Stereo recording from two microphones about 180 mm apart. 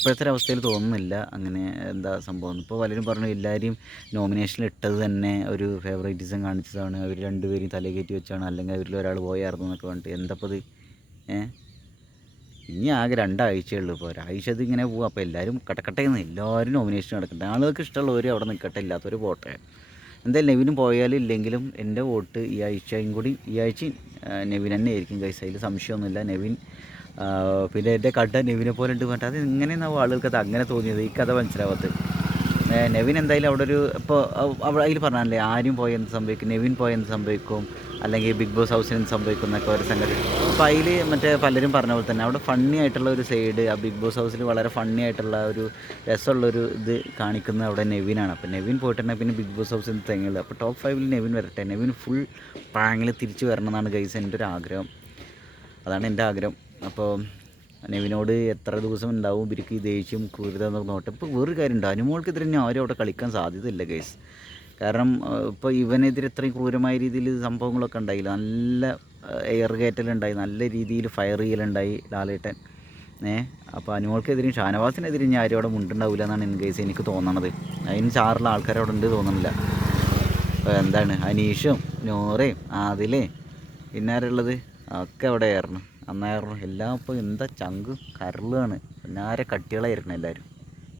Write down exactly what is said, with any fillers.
ഇപ്പോഴത്തെ അവസ്ഥയിൽ തോന്നുന്നില്ല അങ്ങനെ എന്താ സംഭവം. ഇപ്പോൾ പലരും പറഞ്ഞു എല്ലാവരെയും നോമിനേഷനിൽ ഇട്ടത് തന്നെ ഒരു ഫേവറേറ്റിസം കാണിച്ചതാണ്, അവർ രണ്ടുപേരും തലകയറ്റി വെച്ചാണ്, അല്ലെങ്കിൽ അവരിൽ ഒരാൾ പോയായിരുന്നു എന്നൊക്കെ പറഞ്ഞിട്ട്. എന്തപ്പോൾ ഇത് ഏഹ് ഇനി ആകെ രണ്ടാഴ്ചയുള്ളൂ. ഇപ്പോൾ ഒരാഴ്ച ഇത് ഇങ്ങനെ പോവും. അപ്പോൾ എല്ലാവരും കട്ടക്കട്ടയെന്ന് എല്ലാവരും നോമിനേഷൻ നടക്കട്ടെ. ആളുകൾക്ക് ഇഷ്ടമുള്ളവർ അവിടെ നിൽക്കട്ടെ, ഇല്ലാത്തവർ പോട്ടെ. എന്തായാലും നെവിനും പോയാലും ഇല്ലെങ്കിലും എൻ്റെ വോട്ട് ഈ ആഴ്ചയും കൂടി ഈ ആഴ്ചയും നെവിൻ തന്നെ ആയിരിക്കും ഗൈസ്, അതിൽ സംശയമൊന്നുമില്ല. നെവിൻ പിന്നെ എൻ്റെ കഥ നെവിനെ പോലെ ഉണ്ട് പറഞ്ഞിട്ട് അത് ഇങ്ങനെയാണ് ആളുകൾക്ക് അത് അങ്ങനെ തോന്നിയത്, ഈ കഥ മനസ്സിലാവാത്തത്. നെവിൻ എന്തായാലും അവിടെ ഒരു ഇപ്പോൾ അവിടെ അതിൽ പറഞ്ഞാലേ ആരും പോയി എന്ത് സംഭവിക്കും, നെവിൻ പോയി എന്ത് സംഭവിക്കും, അല്ലെങ്കിൽ ബിഗ് ബോസ് ഹൗസിൽ എന്ത് സംഭവിക്കും എന്നൊക്കെ ഒരു സംഗതി. അപ്പോൾ അതിൽ മറ്റേ പലരും പറഞ്ഞ പോലെ തന്നെ അവിടെ ഫണ്ണി ആയിട്ടുള്ള ഒരു സൈഡ്, ആ ബിഗ് ബോസ് ഹൗസിൽ വളരെ ഫണ്ണി ആയിട്ടുള്ള ഒരു രസമുള്ളൊരു ഇത് കാണിക്കുന്നത് അവിടെ നെവിനാണ്. അപ്പോൾ നെവിൻ പോയിട്ടുണ്ടെങ്കിൽ പിന്നെ ബിഗ് ബോസ് ഹൗസിൽ തെങ്ങുള്ളത്. അപ്പോൾ ടോപ്പ് ഫൈവിൽ നെവിൻ വരട്ടെ, നെവിൻ ഫുൾ പ്രാങ്ങിൽ തിരിച്ച് വരണം എന്നാണ് ഗൈസ് എൻ്റെ ഒരു ആഗ്രഹം, അതാണ് എൻ്റെ ആഗ്രഹം. അപ്പോൾ നെവിനോട് എത്ര ദിവസം ഉണ്ടാവും ഇവർക്ക് ഈ ദേഷ്യം ക്രൂരത എന്നൊക്കെ നോട്ടെ. ഇപ്പോൾ വേറൊരു കാര്യമുണ്ട്, അനുമോൾക്കെതിരെ ഞാൻ ആരും അവിടെ കളിക്കാൻ സാധ്യതയില്ല ഗൈസ്. കാരണം ഇപ്പോൾ ഇവനെതിരെ ഇത്രയും ക്രൂരമായ രീതിയിൽ സംഭവങ്ങളൊക്കെ ഉണ്ടായില്ല, നല്ല എയർ കയറ്റലുണ്ടായി, നല്ല രീതിയിൽ ഫയർ ചെയ്യലുണ്ടായി ലാലേട്ടൻ. ഏഹ് അപ്പോൾ അനുമോൾക്കെതിരെയും ഷാനവാസിനെതിരെയും ഞാൻ ആരും അവിടെ മുണ്ടുണ്ടാവില്ല എന്നാണ് എനിക്ക് ഗൈസ് എനിക്ക് തോന്നണത്. അതിന് ചാറുള്ള ആൾക്കാർ അവിടെ ഉണ്ട് തോന്നുന്നില്ല. എന്താണ് അനീഷും നോറയും ആദിലേ പിന്നെ ആരുള്ളത് ഒക്കെ അവിടെ ആയിരുന്നു അന്നായിരുന്നു എല്ലാം. ഇപ്പോൾ എന്താ ചങ്ക് കരളാണ്, പിന്നാരെ കട്ടികളായിരിക്കണം എല്ലാവരും.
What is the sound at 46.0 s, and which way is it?
Speech, 5° left (ahead or behind).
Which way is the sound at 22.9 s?
5° left (ahead or behind).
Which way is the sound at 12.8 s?
Centre (ahead or behind).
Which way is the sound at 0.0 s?
Centre (ahead or behind).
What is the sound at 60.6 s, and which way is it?
Speech, 5° right (ahead or behind).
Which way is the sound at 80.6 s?
Centre (ahead or behind).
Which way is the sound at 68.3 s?
Centre (ahead or behind).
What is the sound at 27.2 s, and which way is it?
Speech, centre (ahead or behind).